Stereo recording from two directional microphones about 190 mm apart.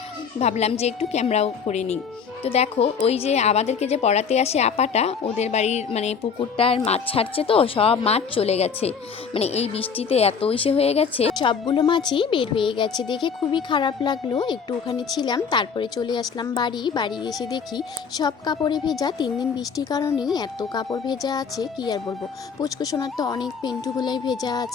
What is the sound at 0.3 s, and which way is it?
A woman's voice, 35° left (ahead or behind).